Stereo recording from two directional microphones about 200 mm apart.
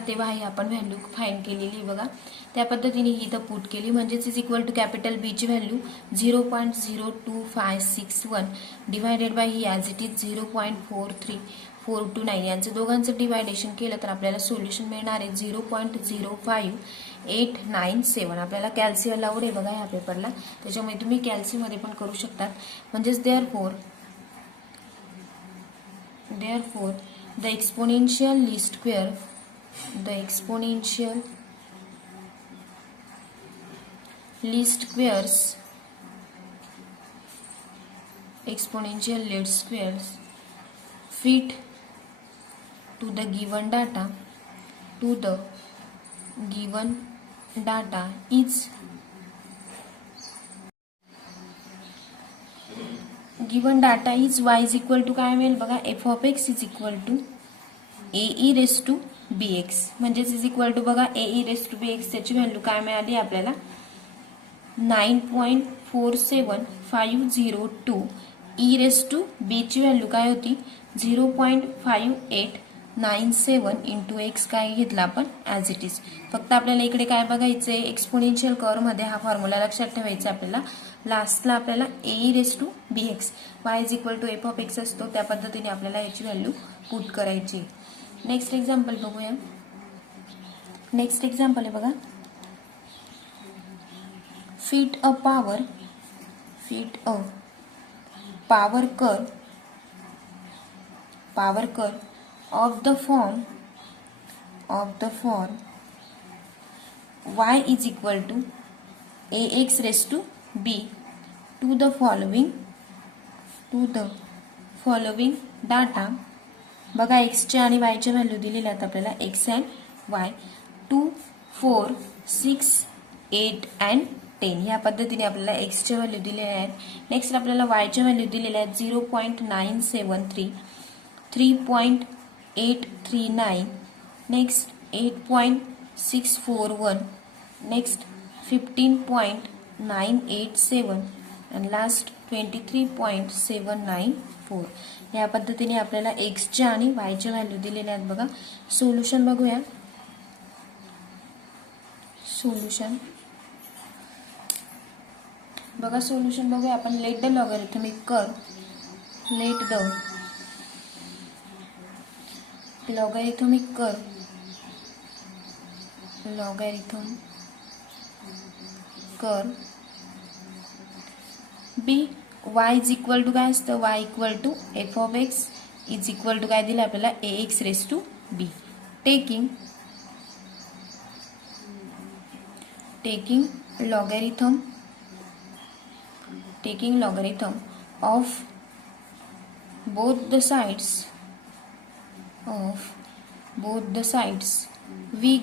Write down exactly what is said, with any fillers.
तेव्हा ही आपण value find केलेली बघा. त्या पद्धतीने ही इथं पुट केली. म्हणजेच इज इक्वल टू कॅपिटल बी ची value zero point zero to five six one divided by he as it is zero point four three four to nine यांचं दोघांचं डिवायडेशन केलं तर आपल्याला सोल्युशन मिळणार आहे zero point zero five eight nine सेवन. आपल्याला कॅल्सी allowed आहे बघा ह्या पेपरला, त्याच्यामुळे तुम्ही कॅल्सीमध्ये पण करू शकतात. म्हणजेच there four there four the exponential least square the exponential least squares exponential least squares fit to the given data to the given data is given data is y is equal to काय मिळेल बघा f of x is equal to a e raised to bx. म्हणजे is equal to बघा a e raised to bx त्याची value काय मिळाली आपल्याला nine point four seven five zero to. E raise to be ची value काय होती zero point five eight nine सेवन into x काय घेतला आपण ॲज इट इज. फक्त आपल्याला इकडे काय बघायचंय एक्सपोनेन्शियल कर्व मध्ये हा फॉर्म्युला लक्षात ठेवायचा आपल्याला. लास्टला आपल्याला ए raise to be x Y is equal to F of x असतो त्या पद्धतीने आपल्याला याची व्हॅल्यू पुट करायची. नेक्स्ट एक्झाम्पल बघूया. नेक्स्ट एक्झाम्पल आहे बघा fit a power fit a power curve power curve of the form of the form y is equal to ax raised to b to the following to the following data. बघा x चे आणि y चे value दिलेले आहेत आपल्याला x and y to four six eight and ten. या पद्धतीने आपल्याला एक्स चे व्हॅल्यू दिले आहेत. नेक्स्ट आपल्याला वाय चे व्हॅल्यू दिलेले आहेत झिरो पॉईंट नाईन सेवन three three point eight three nine next eight point six four one next fifteen point nine eight सेवन आणि लास्ट ट्वेंटी थ्री पॉईंट सेवन नाईन फोर. या पद्धतीने आपल्याला एक्स चे आणि वाय चे व्हॅल्यू दिलेले आहेत बघा. सोल्युशन बघूया. सोल्युशन बघा सोल्युशन बघूया आपण. Let the logarithmic curve let the logarithmic curve logarithm curve B Y is equal to काय असतं y equal to F of x is equal to काय दिलं आपल्याला ए x raise to be. Taking taking logarithm taking logarithm of both the sides of both the sides we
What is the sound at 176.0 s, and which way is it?
A woman's voice, 20° right (ahead or behind).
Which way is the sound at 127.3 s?
25° right (ahead or behind).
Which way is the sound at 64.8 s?
20° right (ahead or behind).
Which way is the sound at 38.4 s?
25° right (ahead or behind).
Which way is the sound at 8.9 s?
20° right (ahead or behind).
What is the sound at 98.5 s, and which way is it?
A woman's voice, 20° right (ahead or behind).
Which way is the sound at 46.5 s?
20° right (ahead or behind).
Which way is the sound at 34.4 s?
20° right (ahead or behind).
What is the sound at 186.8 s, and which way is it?
A woman's voice, 25° right (ahead or behind).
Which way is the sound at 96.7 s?
20° right (ahead or behind).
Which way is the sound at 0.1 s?
20° right (ahead or behind).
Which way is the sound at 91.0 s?
20° right (ahead or behind).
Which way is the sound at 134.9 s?
25° right (ahead or behind).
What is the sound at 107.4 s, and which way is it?
A woman's voice, 30° right (ahead or behind).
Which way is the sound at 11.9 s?
25° right (ahead or behind).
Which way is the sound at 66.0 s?
30° right (ahead or behind).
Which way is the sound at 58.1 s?
25° right (ahead or behind).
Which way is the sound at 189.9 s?
25° right (ahead or behind).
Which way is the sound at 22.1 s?
20° right (ahead or behind).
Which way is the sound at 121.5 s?
30° right (ahead or behind).